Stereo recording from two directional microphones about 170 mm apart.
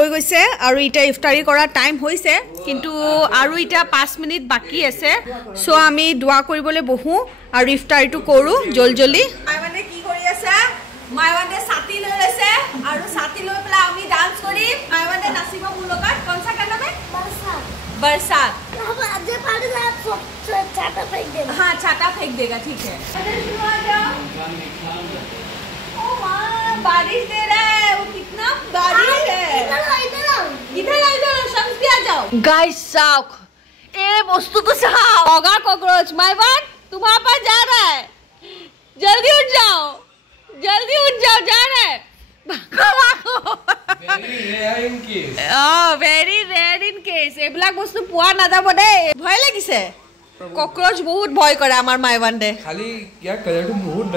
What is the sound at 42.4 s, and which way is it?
Laughter, 10° right (ahead or behind).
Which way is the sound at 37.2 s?
5° right (ahead or behind).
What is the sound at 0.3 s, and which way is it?
A woman's voice, centre (ahead or behind).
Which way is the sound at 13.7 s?
Centre (ahead or behind).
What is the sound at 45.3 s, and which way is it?
A woman's voice, 20° right (ahead or behind).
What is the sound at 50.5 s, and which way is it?
Speech, centre (ahead or behind).